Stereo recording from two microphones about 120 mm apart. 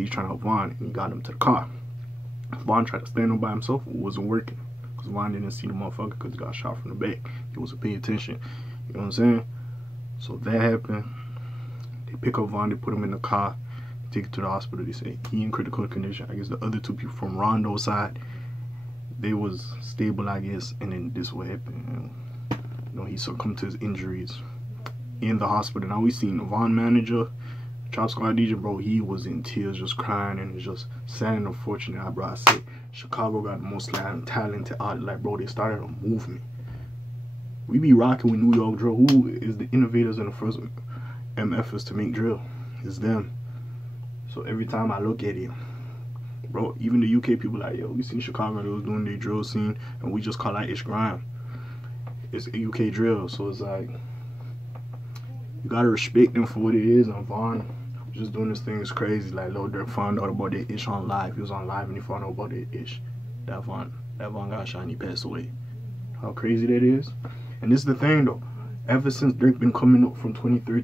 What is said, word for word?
He's trying to help Vaughn, and he got him to the car. Vaughn tried to stand him by himself. It wasn't working. Because Vaughn didn't see the motherfucker because he got shot from the back. He wasn't paying attention. You know what I'm saying? So that happened. They pick up Vaughn, they put him in the car, take him to the hospital. They say he in critical condition. I guess the other two people from Rondo's side, they was stable, I guess, and then this what happened. You know, he succumbed to his injuries in the hospital. Now we seen the Vaughn manager, Chop Squad D J, bro, he was in tears, just crying, and it's just sad and unfortunate. Bro, I said Chicago got the most talented art. Like, bro, they started a movement. We be rocking with New York drill. Who is the innovators in the first M Fs to make drill? It's them. So every time I look at it, bro, even the U K people like, yo, we seen Chicago, they was doing their drill scene, and we just call that Ish Grime. It's U K drill, so it's like, you gotta respect them for what it is. And Vaughn just doing this thing is crazy. Like, Lil Durk found out about that Ish on live. He was on live and he found out about that Ish. That Vaughn, that Vaughn got shot and he passed away. How crazy that is. And this is the thing though, ever since Durk been coming up from twenty thirteen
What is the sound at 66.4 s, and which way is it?
Speech, 15° left (ahead or behind).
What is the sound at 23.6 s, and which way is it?
Speech, centre (ahead or behind).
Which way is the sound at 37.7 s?
Centre (ahead or behind).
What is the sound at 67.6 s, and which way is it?
Speech, 5° left (ahead or behind).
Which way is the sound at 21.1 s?
15° left (ahead or behind).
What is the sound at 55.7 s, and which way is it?
Speech, centre (ahead or behind).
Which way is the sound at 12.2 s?
15° right (ahead or behind).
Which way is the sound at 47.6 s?
15° left (ahead or behind).